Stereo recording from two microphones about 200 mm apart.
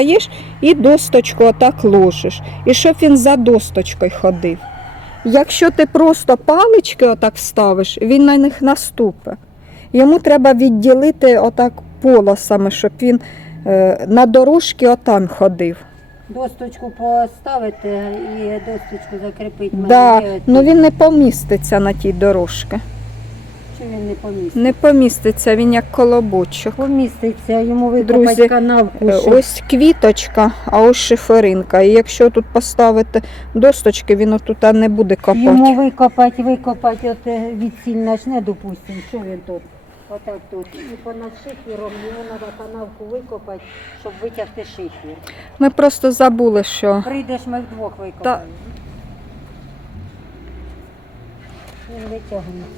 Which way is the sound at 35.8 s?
10° right (ahead or behind).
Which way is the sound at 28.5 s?
60° right (ahead or behind).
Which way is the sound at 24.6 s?
5° left (ahead or behind).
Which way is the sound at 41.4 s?
5° right (ahead or behind).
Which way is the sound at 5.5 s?
Centre (ahead or behind).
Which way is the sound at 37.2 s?
5° right (ahead or behind).